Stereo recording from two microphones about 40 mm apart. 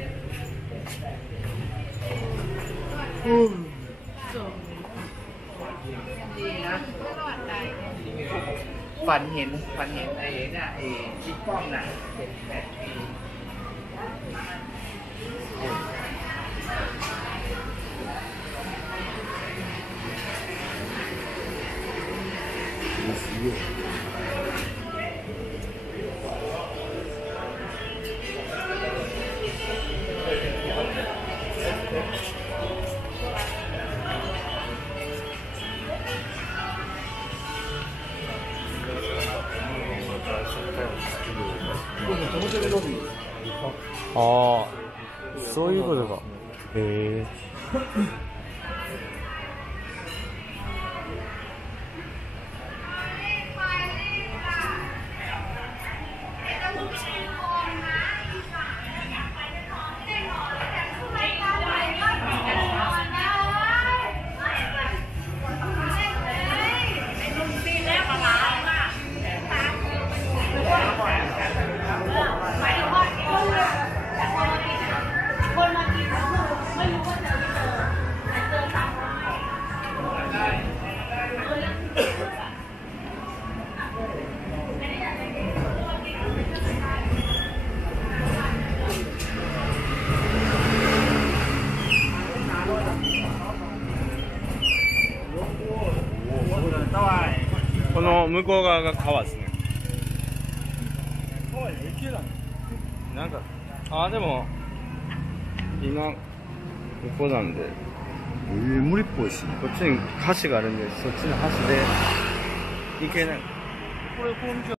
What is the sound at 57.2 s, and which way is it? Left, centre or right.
Music, centre.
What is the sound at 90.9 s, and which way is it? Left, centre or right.
Vehicle, centre.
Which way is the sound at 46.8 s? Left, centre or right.
Right.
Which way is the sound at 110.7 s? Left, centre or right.
Centre.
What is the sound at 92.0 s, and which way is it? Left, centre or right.
Vehicle, centre.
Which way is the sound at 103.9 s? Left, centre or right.
Centre.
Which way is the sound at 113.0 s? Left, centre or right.
Right.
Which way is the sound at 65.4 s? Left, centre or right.
Centre.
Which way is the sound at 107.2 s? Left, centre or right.
Right.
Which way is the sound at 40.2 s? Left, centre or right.
Centre.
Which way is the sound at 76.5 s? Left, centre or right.
Centre.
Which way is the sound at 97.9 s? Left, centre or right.
Right.